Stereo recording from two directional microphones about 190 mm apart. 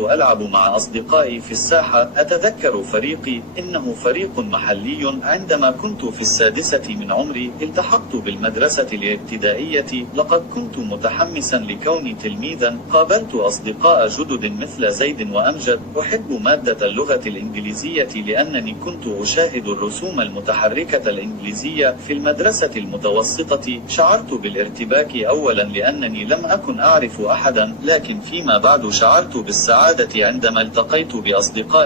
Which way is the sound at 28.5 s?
30° right (ahead or behind).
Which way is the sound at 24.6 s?
30° right (ahead or behind).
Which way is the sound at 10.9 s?
30° right (ahead or behind).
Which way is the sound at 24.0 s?
45° right (ahead or behind).